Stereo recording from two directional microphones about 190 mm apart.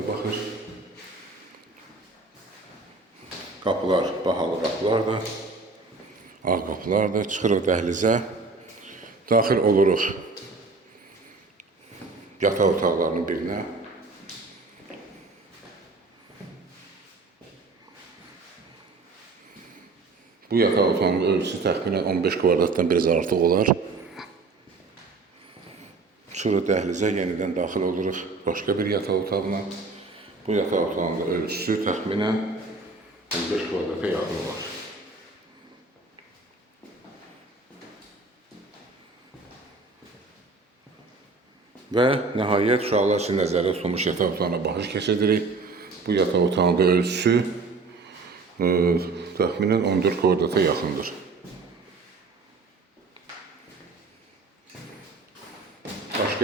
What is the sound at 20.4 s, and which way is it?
Speech, 55° right (ahead or behind).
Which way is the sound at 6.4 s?
45° right (ahead or behind).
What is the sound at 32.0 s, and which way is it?
A man's voice, 25° right (ahead or behind).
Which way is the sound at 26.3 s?
35° right (ahead or behind).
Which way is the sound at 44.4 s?
55° right (ahead or behind).